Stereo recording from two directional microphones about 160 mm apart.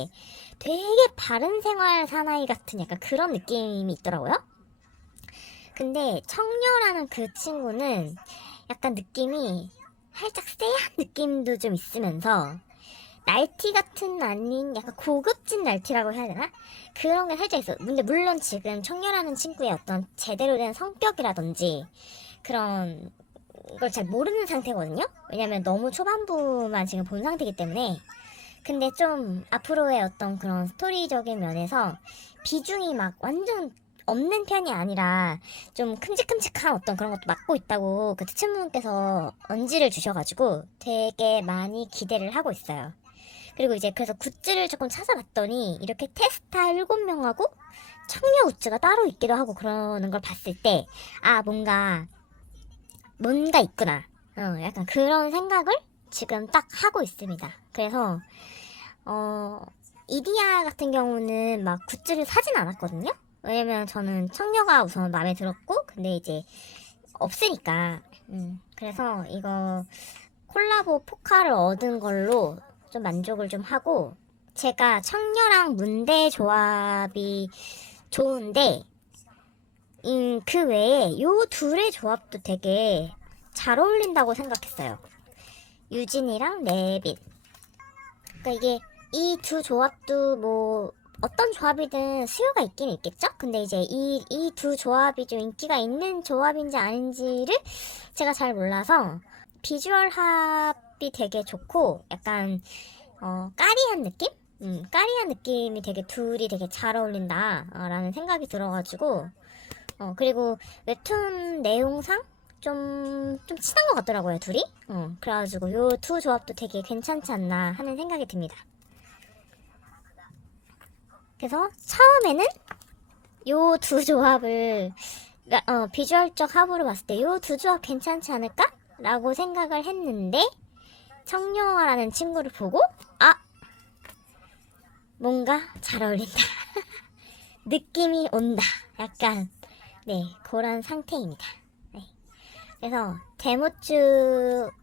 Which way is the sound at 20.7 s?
35° left (ahead or behind).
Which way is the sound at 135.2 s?
35° left (ahead or behind).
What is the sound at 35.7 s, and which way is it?
Speech, 35° left (ahead or behind).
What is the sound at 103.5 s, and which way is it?
Speech, 40° left (ahead or behind).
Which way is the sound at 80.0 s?
45° left (ahead or behind).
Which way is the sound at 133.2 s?
40° left (ahead or behind).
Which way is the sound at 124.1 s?
35° left (ahead or behind).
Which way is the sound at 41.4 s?
40° left (ahead or behind).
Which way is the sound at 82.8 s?
45° left (ahead or behind).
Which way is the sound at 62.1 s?
40° left (ahead or behind).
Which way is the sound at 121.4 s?
40° left (ahead or behind).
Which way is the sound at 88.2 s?
40° left (ahead or behind).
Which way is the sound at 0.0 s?
40° left (ahead or behind).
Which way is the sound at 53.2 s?
50° left (ahead or behind).